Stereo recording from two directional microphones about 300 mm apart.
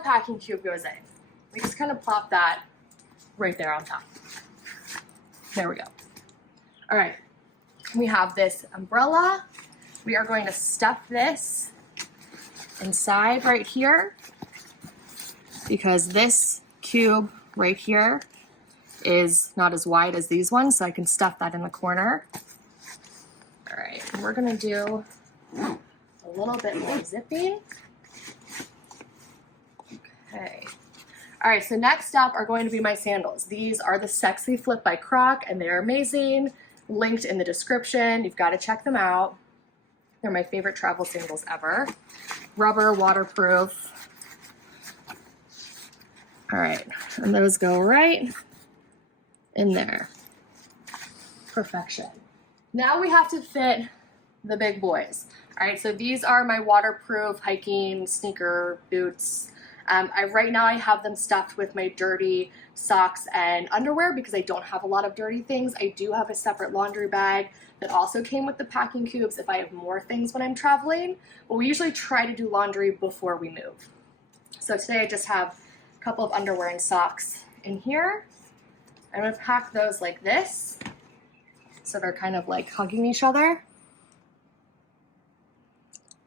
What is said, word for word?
packing cube goes in. We just kind of plop that right there on top. There we go. All right, we have this umbrella. We are going to stuff this inside right here because this cube right here is not as wide as these ones, so I can stuff that in the corner. All right, and we're gonna do a little bit more zipping. Okay. All right, so next up are going to be my sandals. These are the Sexy Flip by Croc, and they're amazing. Linked in the description. You've got to check them out. They're my favorite travel sandals ever. Rubber, waterproof. All right, and those go right in there. Perfection. Now we have to fit the big boys. All right, so these are my waterproof hiking sneaker boots. Um, I, right now I have them stuffed with my dirty socks and underwear because I don't have a lot of dirty things. I do have a separate laundry bag that also came with the packing cubes if I have more things when I'm traveling. But we usually try to do laundry before we move. So today I just have a couple of underwear and socks in here. I'm going to pack those like this so they're kind of like hugging each other.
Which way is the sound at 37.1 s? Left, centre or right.
Centre.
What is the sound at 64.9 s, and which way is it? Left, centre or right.
A woman's voice, centre.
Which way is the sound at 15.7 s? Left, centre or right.
Right.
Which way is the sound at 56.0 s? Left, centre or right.
Centre.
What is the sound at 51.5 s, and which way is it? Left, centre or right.
Speech, centre.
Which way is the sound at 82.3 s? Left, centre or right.
Centre.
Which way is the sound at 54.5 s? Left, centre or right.
Centre.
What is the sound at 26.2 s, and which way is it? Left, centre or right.
Speech, centre.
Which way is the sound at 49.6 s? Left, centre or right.
Centre.